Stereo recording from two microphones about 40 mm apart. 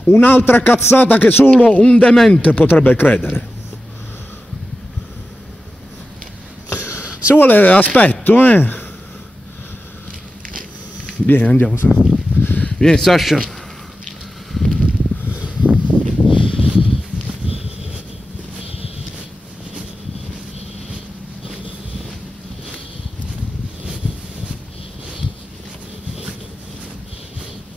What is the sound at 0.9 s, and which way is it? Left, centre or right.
A man's voice, left.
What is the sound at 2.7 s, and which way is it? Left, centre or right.
Speech, left.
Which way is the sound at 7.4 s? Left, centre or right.
Left.